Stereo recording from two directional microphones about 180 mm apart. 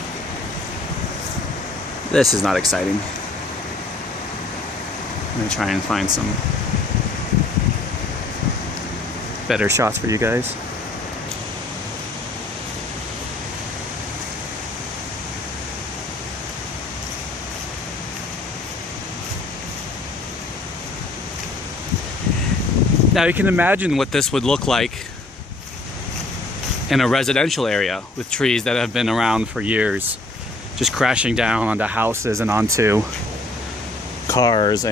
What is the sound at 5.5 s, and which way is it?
Speech, centre (ahead or behind).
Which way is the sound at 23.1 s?
5° right (ahead or behind).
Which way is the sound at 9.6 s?
15° right (ahead or behind).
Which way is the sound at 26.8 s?
Centre (ahead or behind).